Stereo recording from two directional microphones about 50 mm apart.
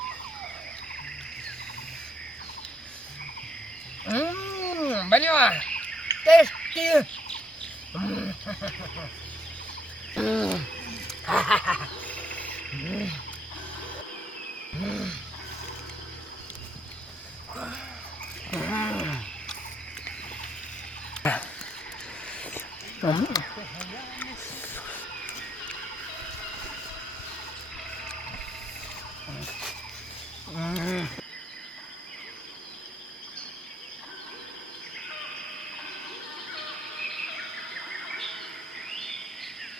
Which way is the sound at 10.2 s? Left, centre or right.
Centre.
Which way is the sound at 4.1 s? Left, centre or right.
Left.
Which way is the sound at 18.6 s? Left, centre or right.
Left.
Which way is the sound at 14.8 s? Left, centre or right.
Centre.